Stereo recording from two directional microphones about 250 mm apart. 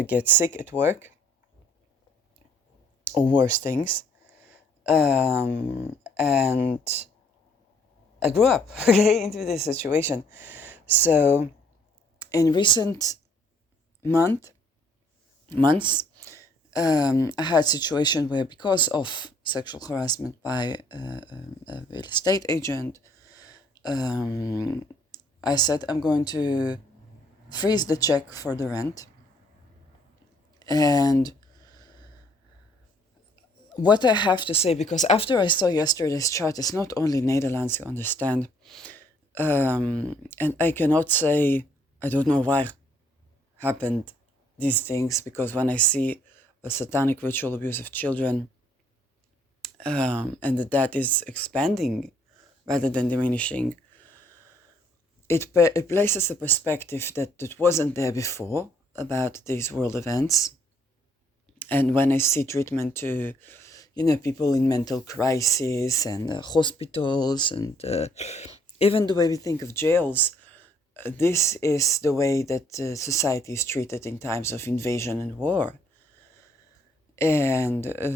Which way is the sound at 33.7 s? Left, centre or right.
Centre.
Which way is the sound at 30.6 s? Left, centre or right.
Centre.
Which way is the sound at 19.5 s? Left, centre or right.
Centre.